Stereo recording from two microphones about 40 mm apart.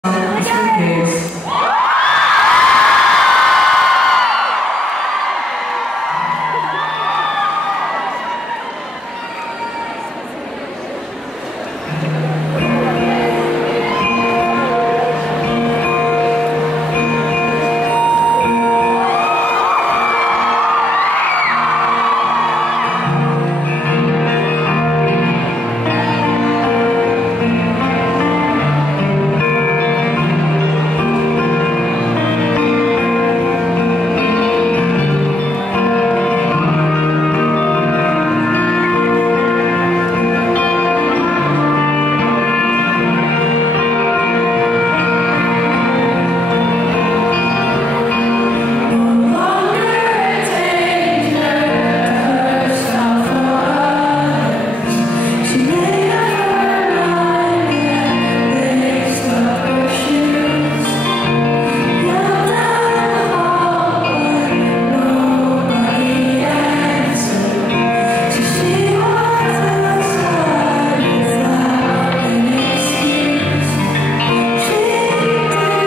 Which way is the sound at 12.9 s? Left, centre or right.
Left.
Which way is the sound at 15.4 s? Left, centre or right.
Left.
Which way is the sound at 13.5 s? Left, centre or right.
Centre.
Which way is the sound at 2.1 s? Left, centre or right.
Centre.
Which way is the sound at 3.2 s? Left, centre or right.
Centre.